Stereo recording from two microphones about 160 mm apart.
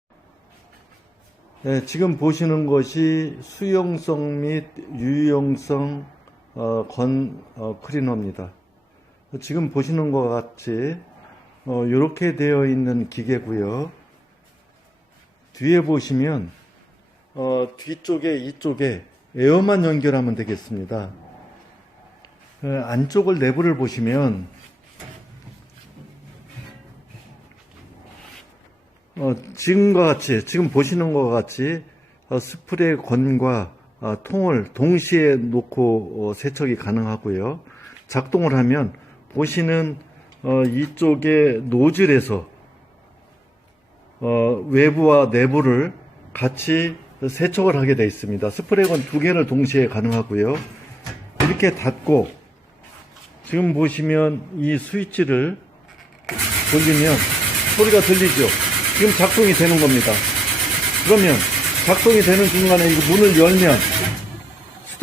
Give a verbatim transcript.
네, 지금 보시는 것이 수용성 및 유용성 어, 건 어, 클리너입니다. 지금 보시는 것 같이 어, 이렇게 되어 있는 기계고요. 뒤에 보시면 어, 뒤쪽에 이쪽에 에어만 연결하면 되겠습니다. 어, 안쪽을 내부를 보시면 어, 지금과 같이 지금 보시는 것 같이 어, 스프레이 건과 어, 통을 동시에 놓고 어, 세척이 가능하고요. 작동을 하면 보시는 어, 이쪽에 노즐에서 어, 외부와 내부를 같이 세척을 하게 되어 있습니다. 스프레이건 두 개를 동시에 가능하고요. 이렇게 닫고 지금 보시면 이 스위치를 돌리면 소리가 들리죠. 지금 작동이 되는 겁니다. 그러면 작동이 되는 순간에 이 문을 열면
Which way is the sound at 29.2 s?
20° left (ahead or behind).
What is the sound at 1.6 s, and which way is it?
Speech, 20° left (ahead or behind).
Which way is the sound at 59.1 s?
5° left (ahead or behind).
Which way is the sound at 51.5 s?
15° left (ahead or behind).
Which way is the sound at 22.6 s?
20° left (ahead or behind).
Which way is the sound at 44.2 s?
10° left (ahead or behind).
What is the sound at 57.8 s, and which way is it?
Speech, centre (ahead or behind).